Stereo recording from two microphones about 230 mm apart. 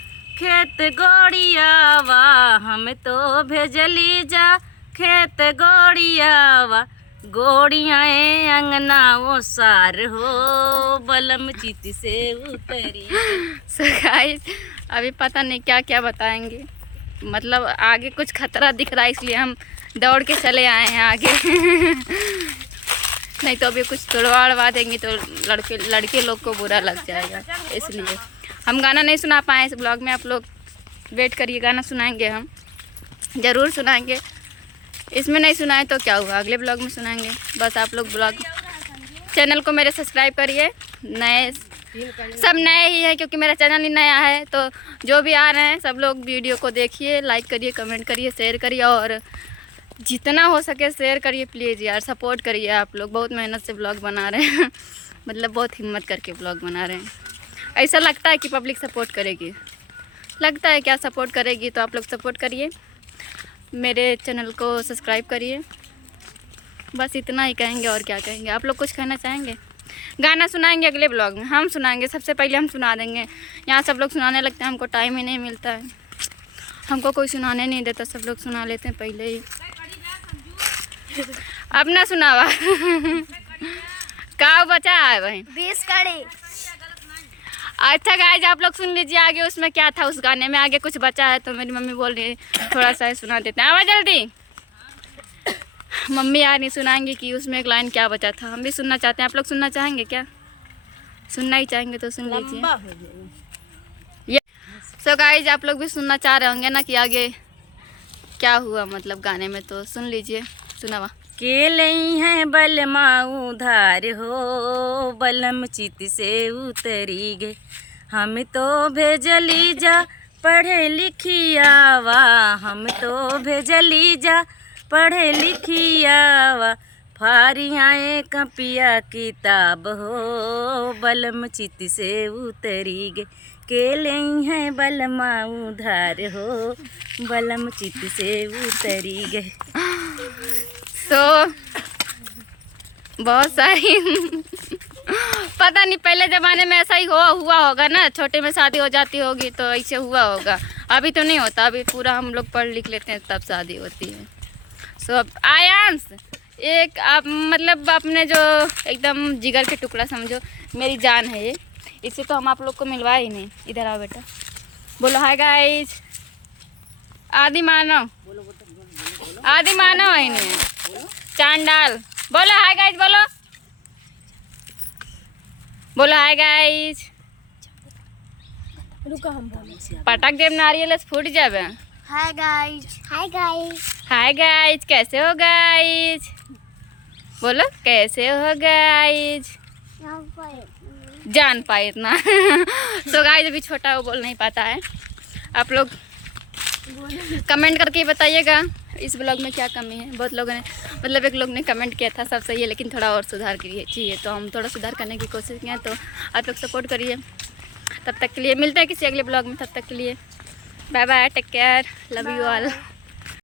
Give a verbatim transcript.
खेत गोड़ियावा हम तो भेजली जा, खेत गोड़ियावा गोड़ियाए अंगना वो सार हो, बलम चित से उतरी। सो गाइस अभी पता नहीं क्या क्या बताएंगे, मतलब आगे कुछ खतरा दिख रहा है इसलिए हम दौड़ के चले आए हैं आगे। नहीं तो अभी कुछ तोड़वा उड़वा देंगे तो लड़के लड़के लोग को बुरा लग जाएगा, इसलिए हम गाना नहीं सुना पाए इस ब्लॉग में। आप लोग वेट करिए, गाना सुनाएंगे, हम ज़रूर सुनाएंगे। इसमें नहीं सुनाए तो क्या हुआ, अगले ब्लॉग में सुनाएंगे। बस आप लोग ब्लॉग चैनल को मेरे सब्सक्राइब करिए। नए सब नए ही है क्योंकि मेरा चैनल ही नया है, तो जो भी आ रहे हैं सब लोग वीडियो को देखिए, लाइक करिए, कमेंट करिए, शेयर करिए और जितना हो सके शेयर करिए प्लीज़ यार, सपोर्ट करिए। आप लोग बहुत मेहनत से ब्लॉग बना रहे हैं मतलब बहुत हिम्मत करके ब्लॉग बना रहे हैं। ऐसा लगता है कि पब्लिक सपोर्ट करेगी, लगता है क्या सपोर्ट करेगी, तो आप लोग सपोर्ट करिए, मेरे चैनल को सब्सक्राइब करिए। बस इतना ही कहेंगे और क्या कहेंगे। आप लोग कुछ कहना चाहेंगे? गाना सुनाएंगे अगले ब्लॉग में, हम सुनाएंगे, सबसे पहले हम सुना देंगे। यहाँ सब लोग सुनाने लगते हैं, हमको टाइम ही नहीं मिलता है, हमको कोई सुनाने नहीं देता, सब लोग सुना लेते हैं पहले ही। अब ना सुनावा का बचा है भाई बीस कड़ी। अच्छा गाइस आप लोग सुन लीजिए आगे उसमें क्या था, उस गाने में आगे कुछ बचा है, तो मेरी मम्मी बोल रही है थोड़ा सा सुना देते हैं। आवा जल्दी, मम्मी यार नहीं सुनाएंगे कि उसमें एक लाइन क्या बचा था, हम भी सुनना चाहते हैं। आप लोग सुनना चाहेंगे क्या? सुनना ही चाहेंगे तो सुन लीजिए। सो गाइस आप लोग भी सुनना चाह रहे होंगे ना कि आगे क्या हुआ मतलब गाने में, तो सुन लीजिए। सुनावा केले हैं बलमा उधार हो, बलम चित से उतरी गे, हम तो भेजली जा पढ़े लिखियावा, हम तो भेजली जा पढ़े लिखियावा, फारियाँ कपिया किताब हो, बलम चित से उतरी गे, केले हैं बलमा उधार हो, बलम चित से उतरी गए। तो बहुत सारी पता नहीं पहले ज़माने में ऐसा ही हो हुआ होगा ना, छोटे में शादी हो जाती होगी तो ऐसे हुआ होगा, अभी तो नहीं होता, अभी पूरा हम लोग पढ़ लिख लेते हैं तब शादी होती है। सो अब आयांश एक आप मतलब अपने जो एकदम जिगर के टुकड़ा समझो, मेरी जान है ये, इससे तो हम आप लोग को मिलवा ही नहीं। इधर आओ बेटा, बोलो हाय गाइस, आदि मानव, आदि मानव है नहीं चांडाल, बोलो हाय गाइस, बोलो बोलो हाय गाइस, रुको हम बोलो, पटक देव नारियल फूट जावे। Hi guys, hi guys, hi guys, कैसे हो गाइस, बोलो कैसे हो गाइस, जान पाए इतना। सो गाइस अभी छोटा वो बोल नहीं पाता है, आप लोग कमेंट करके बताइएगा इस ब्लॉग में क्या कमी है। बहुत लोगों ने मतलब एक लोग ने कमेंट किया था सब सही है लेकिन थोड़ा और सुधार करिए चाहिए, तो हम थोड़ा सुधार करने की कोशिश किए, तो आप लोग सपोर्ट करिए। तब तक के लिए मिलते हैं किसी अगले ब्लॉग में, तब तक के लिए bye bye, take care, love you all.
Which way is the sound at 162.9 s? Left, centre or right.
Left.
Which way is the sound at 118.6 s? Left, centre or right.
Centre.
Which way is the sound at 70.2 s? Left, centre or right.
Centre.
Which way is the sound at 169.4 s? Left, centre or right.
Centre.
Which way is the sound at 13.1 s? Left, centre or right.
Centre.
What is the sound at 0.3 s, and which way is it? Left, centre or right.
A woman's voice, left.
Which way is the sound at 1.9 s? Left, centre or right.
Left.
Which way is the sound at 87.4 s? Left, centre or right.
Centre.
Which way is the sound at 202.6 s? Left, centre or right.
Centre.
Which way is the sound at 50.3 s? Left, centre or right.
Centre.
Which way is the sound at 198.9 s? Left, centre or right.
Left.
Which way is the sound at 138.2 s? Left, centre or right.
Centre.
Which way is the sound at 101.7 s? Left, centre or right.
Centre.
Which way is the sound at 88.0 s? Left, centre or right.
Centre.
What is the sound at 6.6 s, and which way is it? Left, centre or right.
A woman's voice, left.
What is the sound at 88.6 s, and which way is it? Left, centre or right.
Speech, left.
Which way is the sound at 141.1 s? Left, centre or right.
Centre.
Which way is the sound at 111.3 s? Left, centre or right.
Centre.